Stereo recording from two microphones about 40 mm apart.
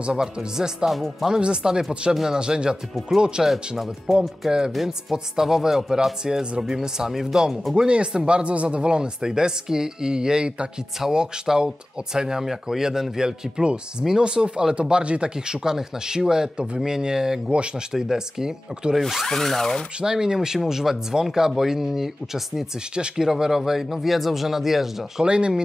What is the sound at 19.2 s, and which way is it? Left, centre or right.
Speech, centre.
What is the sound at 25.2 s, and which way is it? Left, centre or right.
Speech, right.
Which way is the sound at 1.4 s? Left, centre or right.
Centre.